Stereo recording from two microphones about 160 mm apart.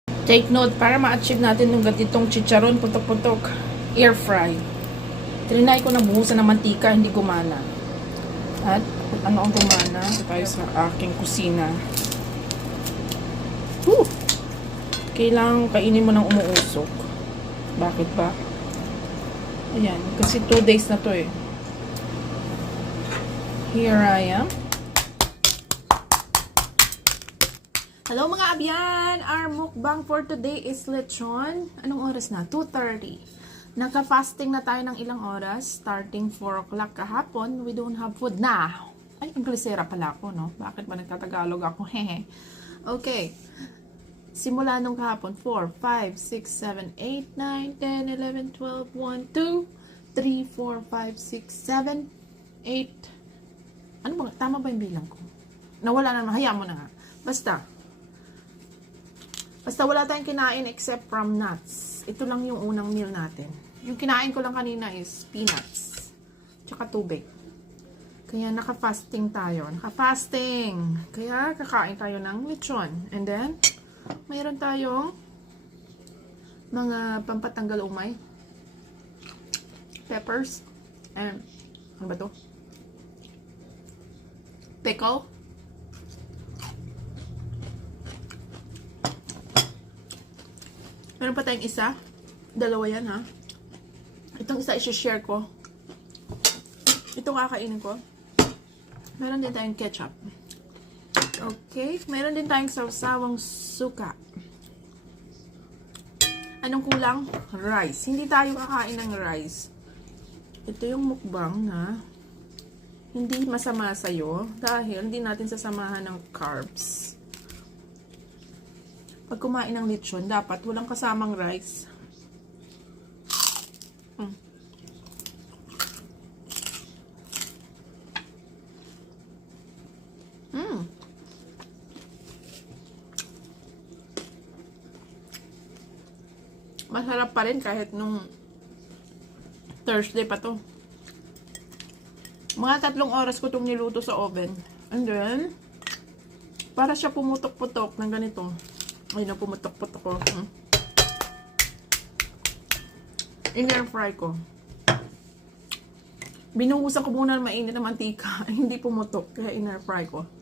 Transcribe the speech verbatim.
Take note, para ma-achieve natin yung ganitong chicharon, putok-putok, air fry. Trinay ko na buhusan ng mantika, hindi gumana. At ano ang gumana? Ito tayo sa aking kusina. Woo! Kailangan kainin mo ng umuusok. Bakit ba? Ayan, kasi two days na to eh. Here I am. Hello mga abyan! Our mukbang for today is lechon. Anong oras na? two thirty. Naka-fasting na tayo ng ilang oras. Starting four o'clock kahapon. We don't have food now. Ay, Inglesera pala ako, no? Bakit ba nagtatagalog ako? Hehe. Okay. Simula nung kahapon. four, five, six, seven, eight, nine, ten, eleven, twelve, one, two, three, four, five, six, seven, eight. Ano ba? Tama ba yung bilang ko? Nawala na. Hayaan mo na nga. Basta. Basta wala tayong kinain except from nuts. Ito lang yung unang meal natin. Yung kinain ko lang kanina is peanuts. Tsaka tubig. Kaya naka-fasting tayo. Naka-fasting. Kaya kakain tayo ng lechon. And then, mayroon tayong mga pampatanggal umay. Peppers. And, ano ba to? Pickle. Meron pa tayong isa. Dalawa yan, ha? Itong isa i-share ko. Itong kakainin ko. Meron din tayong ketchup. Okay. Meron din tayong sawsawang suka. Anong kulang? Rice. Hindi tayo kakain ng rice. Ito yung mukbang na hindi masama sa'yo dahil hindi natin sasamahan ng carbs. Pag kumain ng lechon, dapat walang kasamang rice. Hmm. Hmm. Masarap pa rin kahit nung Thursday pa to. Mga tatlong oras ko itong niluto sa oven. And then, para siya pumutok-putok ng ganito. Ay, na pumutok-putok ko. Hmm. In-air fry ko. Binuhusan ko muna ng mainit na mantika. Hindi pumutok. Kaya in-air fry ko.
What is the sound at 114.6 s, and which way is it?
A woman's voice, 15° right (ahead or behind).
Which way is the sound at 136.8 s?
25° right (ahead or behind).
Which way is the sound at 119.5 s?
15° left (ahead or behind).